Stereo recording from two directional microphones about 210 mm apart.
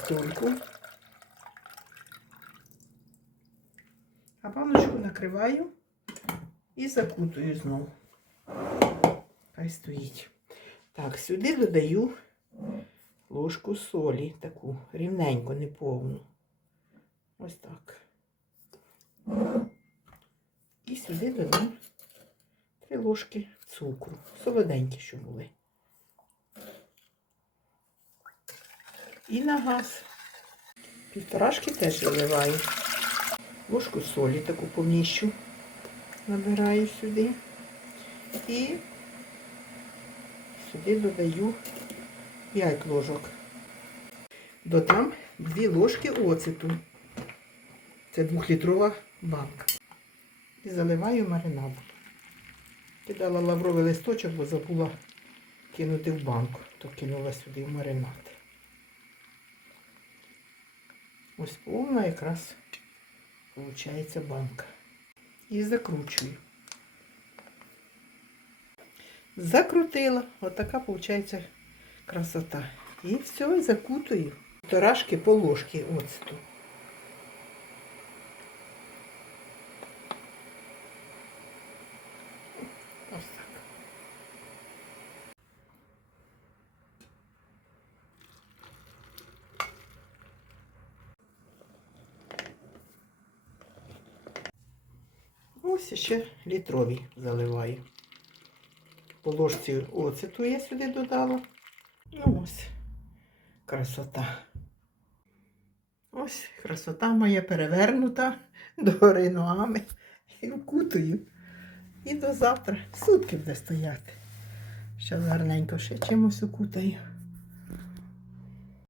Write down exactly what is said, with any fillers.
тульку. А баночку накриваю і закутую знову. Хай стоїть. Так, сюди додаю ложку солі, таку рівненько, не повну. Ось так. І сюди додам три ложки цукру. Солоденькі, щоб були. І на газ. Півторашки теж виливаю. Ложку солі таку повніщу набираю сюди. І сюди додаю п'ять ложок. Додам дві ложки оцету. Це двохлітрова банка. І заливаю маринадом. Кидала лавровий листочок, бо забула кинути в банку. То кинула сюди в маринад. Ось повна якраз виходить банка. І закручую. Закрутила. Отака виходить красота. І все, і закутую. Півторашки по ложці оцту. Ось так. Ось ще літрові заливаю. По ложці оцету я сюди додала. Ну ось красота. Ось красота моя перевернута догори ногами. І вкутую. І до завтра сутки буде стояти. Ще гарненько ще чимось укутаю.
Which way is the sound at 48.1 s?
45° left (ahead or behind).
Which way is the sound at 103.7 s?
30° left (ahead or behind).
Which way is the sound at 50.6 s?
35° left (ahead or behind).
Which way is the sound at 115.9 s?
25° left (ahead or behind).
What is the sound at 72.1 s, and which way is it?
Speech, 35° left (ahead or behind).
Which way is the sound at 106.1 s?
20° left (ahead or behind).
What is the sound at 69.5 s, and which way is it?
Speech, 30° left (ahead or behind).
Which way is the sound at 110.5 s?
25° left (ahead or behind).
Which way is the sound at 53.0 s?
30° left (ahead or behind).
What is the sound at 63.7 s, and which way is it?
Speech, 40° left (ahead or behind).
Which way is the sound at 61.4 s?
25° left (ahead or behind).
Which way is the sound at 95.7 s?
35° left (ahead or behind).